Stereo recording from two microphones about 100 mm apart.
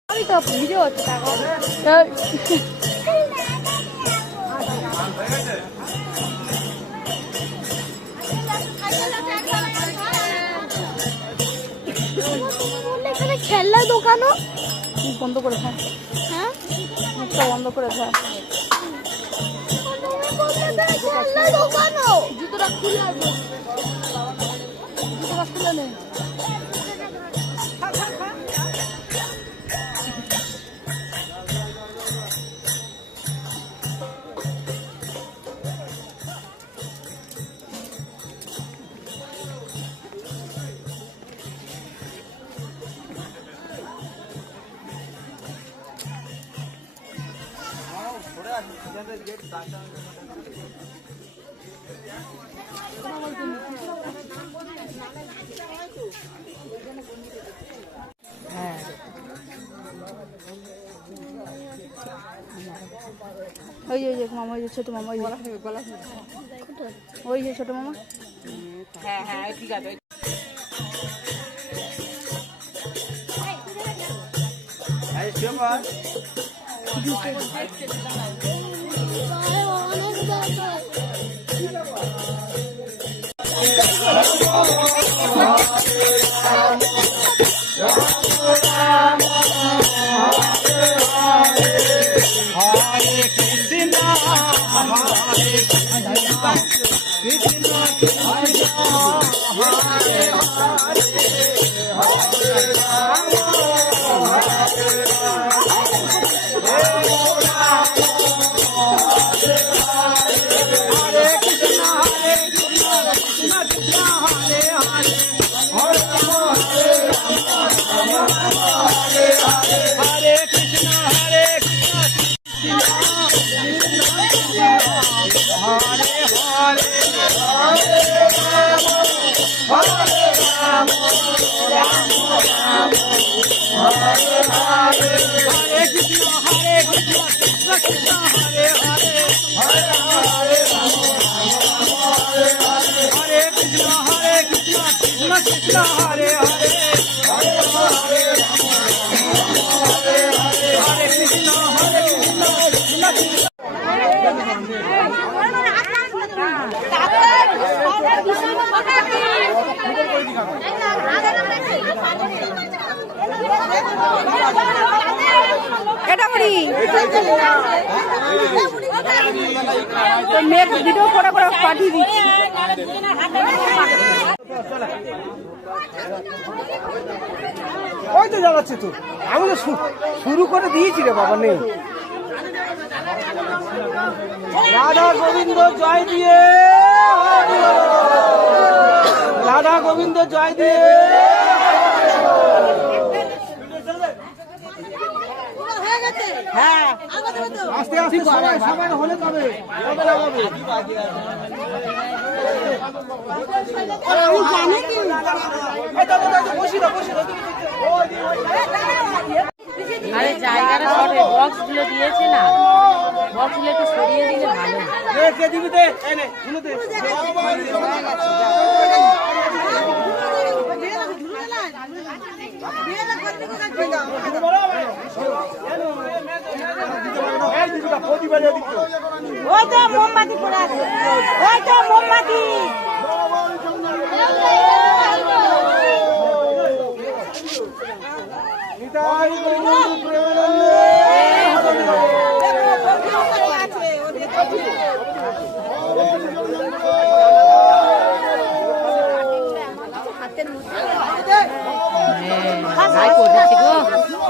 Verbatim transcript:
더 비려 어쩌다가 খেলনা দোকানও বন্ধ করে থাক হ্যাঁ মুখটা বন্ধ করে থাক খেলনা দোকানও জুতোটা খুলে আসবে জুতোটা খুলে নেই ওই যে মামা ওই যে ছোট মামা ওই ওই যে ছোট মামা হ্যাঁ হ্যাঁ ঠিক আছে মেয়ের ভিডিও করে করে পাঠিয়ে দিচ্ছি ওই তো যাচ্ছে তো আমি তো শুরু করে দিয়েছি রে বাবা নেই রাধা গোবিন্দ জয় দিয়ে রাধা গোবিন্দ জয় দিয়ে হ্যাঁ আস্তে আস্তে সবাই সবাই হলে তবে তবে লাগাবে আমি জানি কি এটা তো বসি দাও বসি দাও আরে জায়গাটা শর্টে বক্সগুলো দিয়েছে না বক্সগুলো একটু সরিয়ে দিলে ভালো এ কে দিবি দে এই নে শুনে দে ওই তো মোমবাতি পড়ে আছে ওই তো মোমবাতি হাতের মধ্যে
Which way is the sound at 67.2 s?
Centre (ahead or behind).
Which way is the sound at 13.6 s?
20° left (ahead or behind).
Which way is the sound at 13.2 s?
Centre (ahead or behind).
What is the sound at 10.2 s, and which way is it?
Music, centre (ahead or behind).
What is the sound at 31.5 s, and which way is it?
Music, 35° right (ahead or behind).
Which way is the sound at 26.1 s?
50° left (ahead or behind).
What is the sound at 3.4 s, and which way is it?
Music, 25° left (ahead or behind).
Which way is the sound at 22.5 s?
50° left (ahead or behind).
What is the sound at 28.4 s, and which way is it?
Music, 15° left (ahead or behind).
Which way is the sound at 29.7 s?
20° left (ahead or behind).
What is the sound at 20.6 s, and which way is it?
A child's voice, 25° right (ahead or behind).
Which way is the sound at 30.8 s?
20° right (ahead or behind).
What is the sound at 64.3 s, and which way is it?
Speech, centre (ahead or behind).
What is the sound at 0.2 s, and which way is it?
Speech, 30° left (ahead or behind).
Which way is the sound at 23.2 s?
55° left (ahead or behind).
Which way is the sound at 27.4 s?
35° left (ahead or behind).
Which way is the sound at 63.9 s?
Centre (ahead or behind).